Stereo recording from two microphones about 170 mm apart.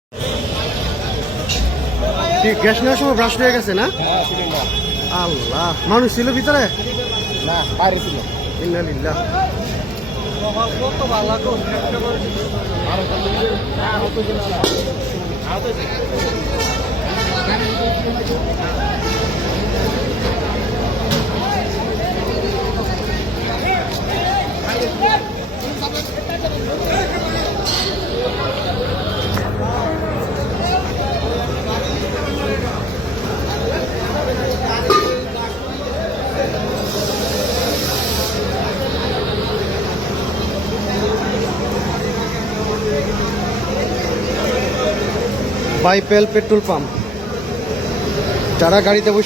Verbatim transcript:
Gas নেওয়ার সময় brush হয়ে গেছে না? আল্লাহ, মানুষ ছিল ভিতরে না, বাইরে ছিল। ইন্নালিল্লাহ। বাইপেল পেট্রোল পাম্প, যারা গাড়িতে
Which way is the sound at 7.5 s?
30° right (ahead or behind).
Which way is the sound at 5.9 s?
15° left (ahead or behind).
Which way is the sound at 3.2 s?
5° left (ahead or behind).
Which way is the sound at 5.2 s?
Centre (ahead or behind).